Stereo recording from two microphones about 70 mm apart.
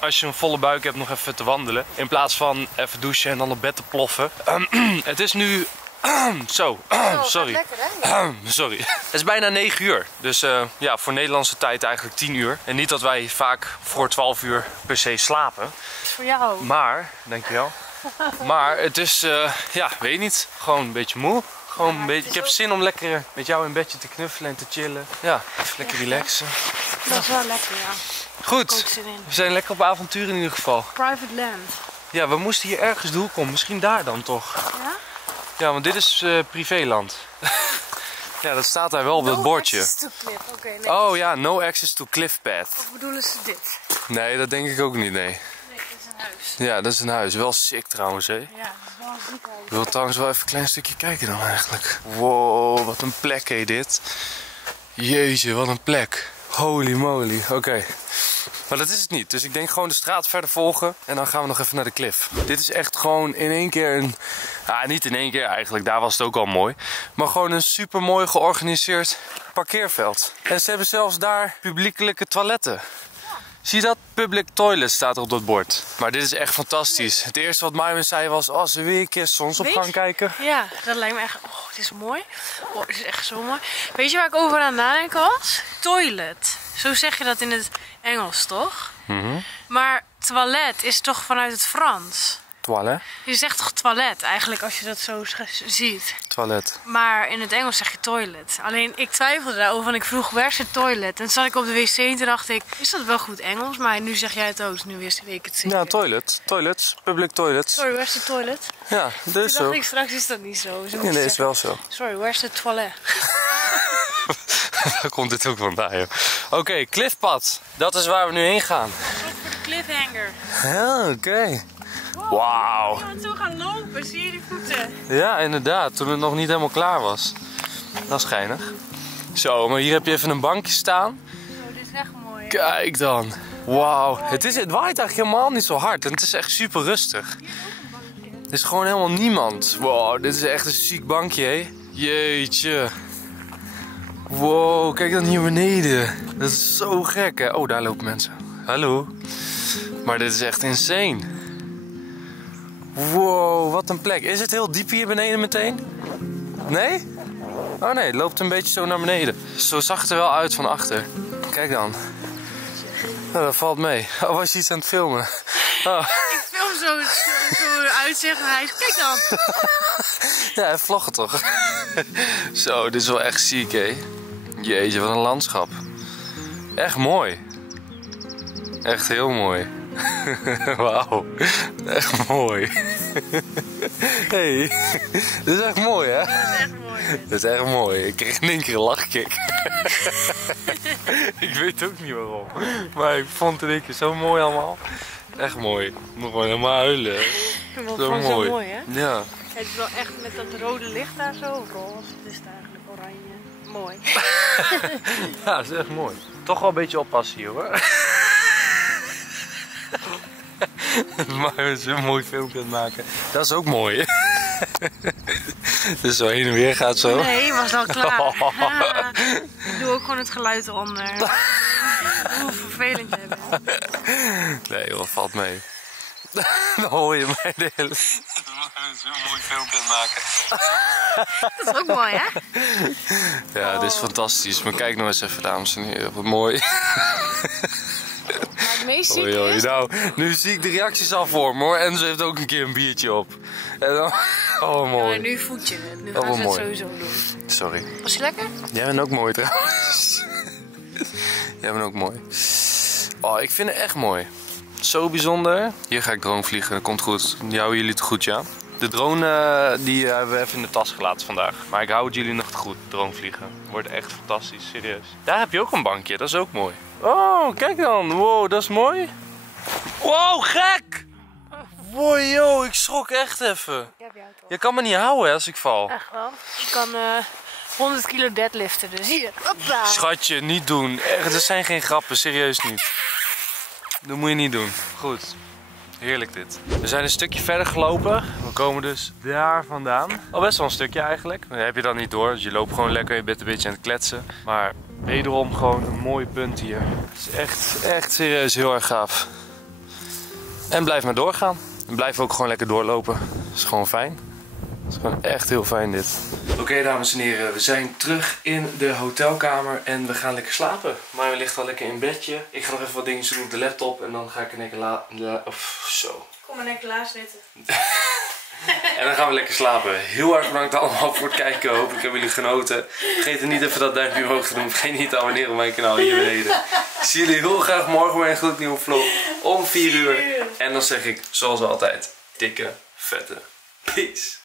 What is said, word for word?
Als je een volle buik hebt, nog even te wandelen. In plaats van even douchen en dan op bed te ploffen. Het is nu... Zo, sorry. Lekker, hè? Sorry. Het is bijna negen uur. Dus uh, ja, voor Nederlandse tijd eigenlijk tien uur. En niet dat wij vaak voor twaalf uur per se slapen. Voor jou. Maar, dankjewel. Maar het is, uh, ja, weet je niet. Gewoon een beetje moe. Gewoon een beetje, ik heb zin om lekker met jou in bedje te knuffelen en te chillen. Ja, even lekker relaxen. Dat is wel lekker, ja. Goed, we zijn lekker op avontuur in ieder geval. Private land. Ja, we moesten hier ergens de hoek om. Misschien daar dan toch. Ja? Ja, want dit is uh, privéland. Ja, dat staat daar wel op no dat bordje. Access to cliff. Okay, nee. Oh ja, no access to cliff path. Of bedoelen ze dit? Nee, dat denk ik ook niet, nee. Nee, dat is een huis. Ja, dat is een huis. Wel sick trouwens, hè? Ja, dat is wel een ziek huis. Ik wil trouwens wel even een klein stukje kijken dan eigenlijk. Wow, wat een plek hé dit. Jeetje, wat een plek. Holy moly, oké. Okay. Maar dat is het niet. Dus ik denk gewoon de straat verder volgen. En dan gaan we nog even naar de cliff. Dit is echt gewoon in één keer een... Ja, niet in één keer eigenlijk. Daar was het ook al mooi. Maar gewoon een super mooi georganiseerd parkeerveld. En ze hebben zelfs daar publiekelijke toiletten. Zie je dat? Public toilet staat er op dat bord. Maar dit is echt fantastisch. Het eerste wat Maïwen zei was, oh, ze weer een keer zonsopgang kijken. Ja, dat lijkt me echt, oh, het is mooi. Oh, het is echt zo mooi. Weet je waar ik over aan het nadenken was? Toilet. Zo zeg je dat in het Engels, toch? Mm-hmm. Maar toilet is toch vanuit het Frans? Toilet? Je zegt toch toilet eigenlijk als je dat zo ziet? Toilet. Maar in het Engels zeg je toilet. Alleen ik twijfelde daarover en ik vroeg waar is het toilet? En toen zat ik op de wc en toen dacht ik, is dat wel goed Engels? Maar nu zeg jij het ook, dus nu wist ik het zeker. Ja, toilet. Toilets. Public toilets. Sorry, waar is de toilet? Ja, dat is zo. Toen dacht ik, straks is dat niet zo. zo nee, dat is wel zo. Sorry, waar is de toilet? Waar komt dit ook vandaan, joh? Oké, okay, cliffpad. Dat is waar we nu heen gaan. Voor de cliffhanger. Ja, oké. Okay. Wow, wauw. Je bent zo gaan lopen, zie je die voeten? Ja, inderdaad, toen het nog niet helemaal klaar was. Dat is geinig. Zo, maar hier heb je even een bankje staan. Zo, dit is echt mooi. Hè? Kijk dan. Wauw. Oh, het, is, het waait eigenlijk helemaal niet zo hard en het is echt super rustig. Hier is ook een bankje. Er is gewoon helemaal niemand. Wow, dit is echt een ziek bankje, hé. Jeetje. Wow, kijk dan hier beneden. Dat is zo gek, hè. Oh, daar lopen mensen. Hallo. Maar dit is echt insane. Wow, wat een plek. Is het heel diep hier beneden meteen? Nee? Oh nee, het loopt een beetje zo naar beneden. Zo zag het er wel uit van achter. Kijk dan. Oh, dat valt mee. Oh, was je iets aan het filmen? Oh. Ik film zo, zo uitzicht en hij is, kijk dan. Ja, hij vlog het toch? Zo, dit is wel echt ziek, hé. Jeetje, wat een landschap. Echt mooi. Echt heel mooi. Wauw, echt mooi. Hey, dit is echt mooi, hè? Dat is echt mooi. Dat is echt mooi. Ik kreeg in één keer een lachkick. Ik weet ook niet waarom. Maar ik vond het in één keer zo mooi allemaal. Echt mooi. Ik moet gewoon helemaal huilen. Zo mooi. Zo mooi, hè? Ja. Het is wel echt met dat rode licht daar zo roze. Het is eigenlijk oranje. Mooi. Ja, dat is echt mooi. Toch wel een beetje oppassen hier, hoor. Maar we zo'n mooi filmpje maken. Dat is ook mooi. Dus zo heen en weer gaat zo. Nee, was al klaar. Oh. Ik doe ook gewoon het geluid eronder. Hoe vervelend jij bent. Nee joh, valt mee. Dan hoor je mij de hele... Zo'n mooi filmpje maken. Dat is ook mooi, hè? Ja, oh. Dit is fantastisch. Maar kijk nou eens even, dames en heren. Wat mooi. Het meest ziek oh, is... Nou, nu zie ik de reacties al voor me, hoor. En ze heeft ook een keer een biertje op. En dan... Oh, mooi. Ja, nu voed je het. Nu gaan oh, ze het sowieso doen. Sorry. Was je lekker? Jij bent ook mooi trouwens. Jij bent ook mooi. Oh, ik vind het echt mooi. Zo bijzonder. Hier ga ik drone vliegen. Dat komt goed. Die houden jullie te goed, ja? De drone uh, die uh, hebben we even in de tas gelaten vandaag. Maar ik hou het jullie nog te goed, drone vliegen. Wordt echt fantastisch, serieus. Daar heb je ook een bankje, dat is ook mooi. Oh, kijk dan. Wow, dat is mooi. Wow, gek! Wow, yo, ik schrok echt even. Ik heb jou toch. Je kan me niet houden als ik val. Echt wel. Ik kan uh, honderd kilo deadliften, dus hier. Hoppa. Schatje, niet doen. Echt, er zijn geen grappen, serieus niet. Dat moet je niet doen. Goed. Heerlijk dit. We zijn een stukje verder gelopen. We komen dus daar vandaan. Al best wel een stukje eigenlijk. Dat heb je dan niet door. Dus je loopt gewoon lekker. Je bent een beetje aan het kletsen. Maar wederom gewoon een mooi punt hier. Het is echt, echt serieus heel erg gaaf. En blijf maar doorgaan. En blijf ook gewoon lekker doorlopen. Dat is gewoon fijn. Het is gewoon echt heel fijn dit. Oké okay, dames en heren, we zijn terug in de hotelkamer en we gaan lekker slapen. Mario ligt al lekker in bedje. Ik ga nog even wat dingen doen op de laptop en dan ga ik een lekker la... la of zo. Kom maar lekker laat zitten. En dan gaan we lekker slapen. Heel erg bedankt allemaal voor het kijken. Hopelijk hebben jullie genoten. Vergeet niet even dat duimpje omhoog te doen. Vergeet niet te abonneren op mijn kanaal hier beneden. Ik zie jullie heel graag morgen bij een gloednieuwe vlog om vier uur. En dan zeg ik zoals altijd, dikke, vette peace.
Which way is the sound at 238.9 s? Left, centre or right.
Left.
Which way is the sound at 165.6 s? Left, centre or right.
Centre.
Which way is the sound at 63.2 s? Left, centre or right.
Left.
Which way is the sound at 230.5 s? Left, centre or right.
Left.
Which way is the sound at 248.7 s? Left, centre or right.
Left.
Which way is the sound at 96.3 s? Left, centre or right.
Left.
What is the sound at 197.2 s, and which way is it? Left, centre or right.
Speech, right.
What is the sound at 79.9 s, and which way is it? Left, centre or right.
Speech, left.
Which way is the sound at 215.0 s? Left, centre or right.
Centre.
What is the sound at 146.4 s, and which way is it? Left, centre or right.
Speech, left.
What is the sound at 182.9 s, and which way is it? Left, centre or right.
Speech, left.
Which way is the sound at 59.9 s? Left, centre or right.
Left.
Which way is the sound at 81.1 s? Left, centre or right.
Centre.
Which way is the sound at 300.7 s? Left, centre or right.
Centre.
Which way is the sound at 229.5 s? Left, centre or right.
Centre.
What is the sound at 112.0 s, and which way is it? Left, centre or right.
Speech, centre.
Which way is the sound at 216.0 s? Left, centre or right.
Centre.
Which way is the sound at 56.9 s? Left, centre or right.
Left.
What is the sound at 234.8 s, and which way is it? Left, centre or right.
Speech, centre.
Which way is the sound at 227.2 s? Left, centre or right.
Left.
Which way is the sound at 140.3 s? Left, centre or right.
Left.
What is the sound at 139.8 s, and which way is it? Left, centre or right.
Speech, left.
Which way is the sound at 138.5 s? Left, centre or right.
Left.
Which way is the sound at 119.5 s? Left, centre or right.
Centre.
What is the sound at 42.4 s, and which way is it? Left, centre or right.
Speech, left.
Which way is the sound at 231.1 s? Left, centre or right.
Right.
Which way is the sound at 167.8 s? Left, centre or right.
Centre.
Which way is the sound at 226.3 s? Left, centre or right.
Left.